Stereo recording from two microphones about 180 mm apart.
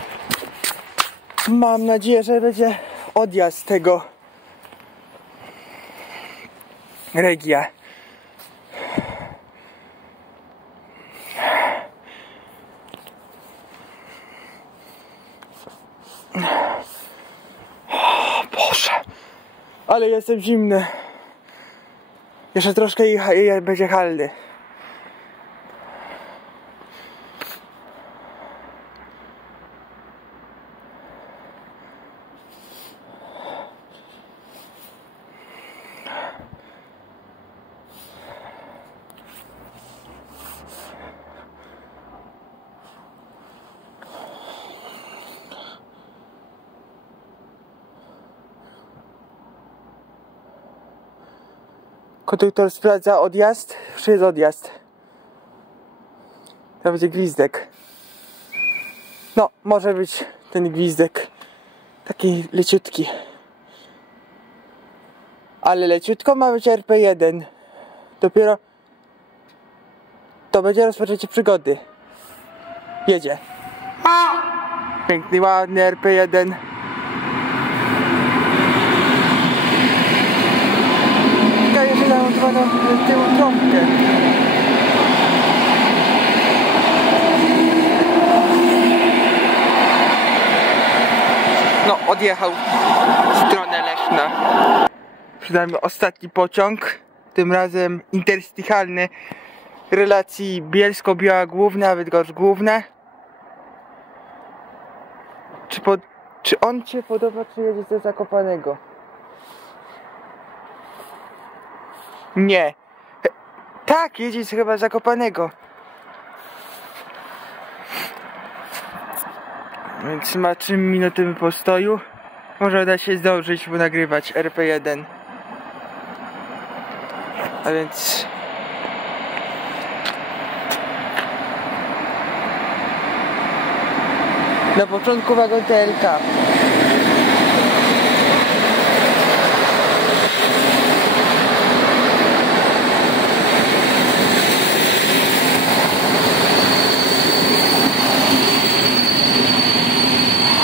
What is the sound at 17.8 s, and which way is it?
Gasp, 10° right (ahead or behind).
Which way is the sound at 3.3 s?
20° left (ahead or behind).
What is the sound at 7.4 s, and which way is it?
Speech, 10° left (ahead or behind).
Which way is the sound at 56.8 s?
20° right (ahead or behind).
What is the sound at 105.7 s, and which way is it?
Speech, 5° left (ahead or behind).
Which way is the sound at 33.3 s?
30° left (ahead or behind).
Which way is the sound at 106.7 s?
15° right (ahead or behind).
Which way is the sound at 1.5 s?
30° left (ahead or behind).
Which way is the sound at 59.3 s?
15° right (ahead or behind).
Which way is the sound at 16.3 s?
20° right (ahead or behind).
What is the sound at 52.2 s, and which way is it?
Speech, 25° right (ahead or behind).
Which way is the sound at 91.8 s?
5° left (ahead or behind).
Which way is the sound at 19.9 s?
30° left (ahead or behind).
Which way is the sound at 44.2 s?
30° right (ahead or behind).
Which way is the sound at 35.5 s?
15° left (ahead or behind).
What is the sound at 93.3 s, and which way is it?
Vehicle, centre (ahead or behind).